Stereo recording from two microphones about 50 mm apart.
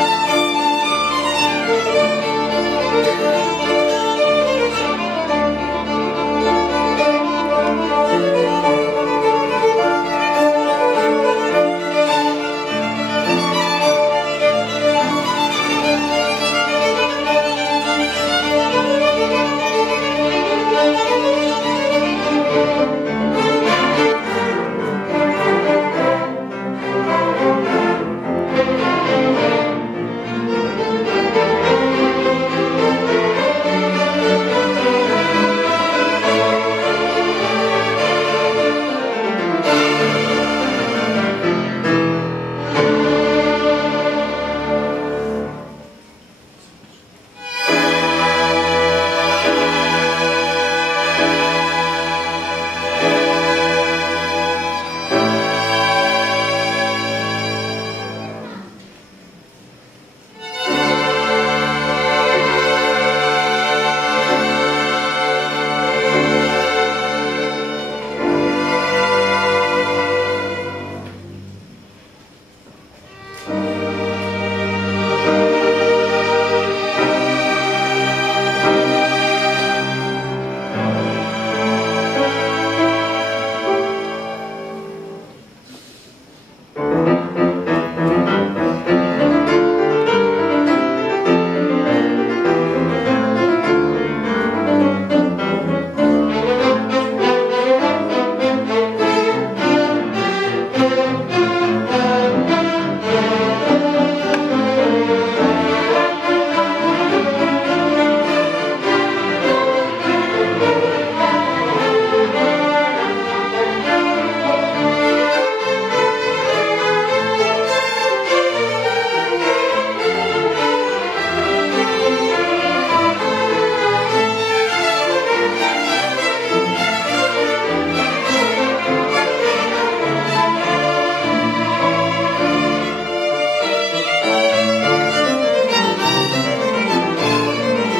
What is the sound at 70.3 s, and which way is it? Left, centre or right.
Music, centre.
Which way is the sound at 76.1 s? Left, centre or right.
Centre.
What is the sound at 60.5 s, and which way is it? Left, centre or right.
Music, centre.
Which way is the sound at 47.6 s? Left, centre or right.
Centre.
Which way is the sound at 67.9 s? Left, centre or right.
Centre.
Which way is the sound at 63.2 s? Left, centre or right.
Centre.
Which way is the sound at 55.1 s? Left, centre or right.
Centre.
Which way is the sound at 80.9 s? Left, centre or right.
Centre.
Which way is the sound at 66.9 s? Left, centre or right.
Centre.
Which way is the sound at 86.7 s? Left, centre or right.
Centre.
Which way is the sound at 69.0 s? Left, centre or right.
Centre.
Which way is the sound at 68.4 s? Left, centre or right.
Centre.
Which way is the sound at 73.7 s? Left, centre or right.
Centre.